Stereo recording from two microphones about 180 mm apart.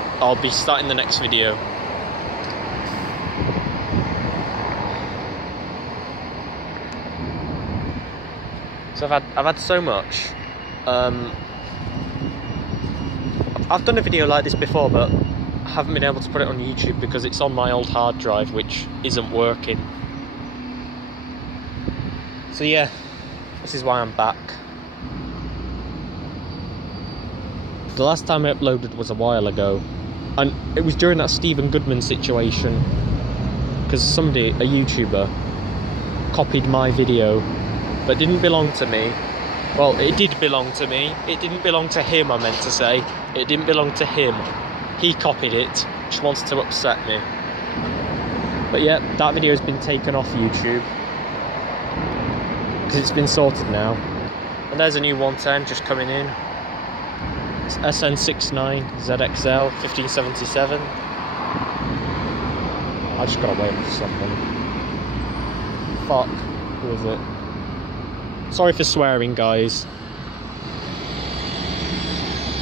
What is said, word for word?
I'll be starting the next video. So I've had, I've had so much. Um, I've done a video like this before, but I haven't been able to put it on YouTube because it's on my old hard drive, which isn't working. So yeah, this is why I'm back. The last time I uploaded was a while ago, and it was during that Stephen Goodman situation, because somebody, a YouTuber, copied my video that didn't belong to me. Well, it did belong to me. It didn't belong to him, I meant to say. It didn't belong to him. He copied it, just wants to upset me. But yeah, that video has been taken off YouTube, because it's been sorted now. And there's a new one ten just coming in. It's S N sixty-nine Z X L fifteen seventy-seven. I just gotta wait for something. Fuck, who is it? Sorry for swearing, guys.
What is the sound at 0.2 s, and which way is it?
Speech, 25° right (ahead or behind).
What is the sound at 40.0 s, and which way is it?
Speech, 30° right (ahead or behind).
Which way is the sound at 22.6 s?
35° right (ahead or behind).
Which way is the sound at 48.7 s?
25° right (ahead or behind).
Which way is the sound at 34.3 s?
25° right (ahead or behind).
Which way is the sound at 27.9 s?
25° right (ahead or behind).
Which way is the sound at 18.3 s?
35° right (ahead or behind).